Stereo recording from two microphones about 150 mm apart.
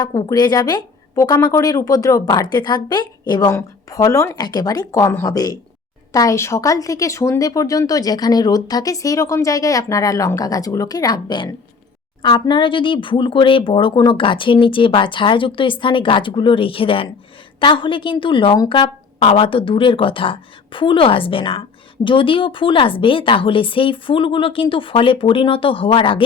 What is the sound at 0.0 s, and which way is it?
A woman's voice, 20° left (ahead or behind).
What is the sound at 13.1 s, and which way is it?
A woman's voice, 35° left (ahead or behind).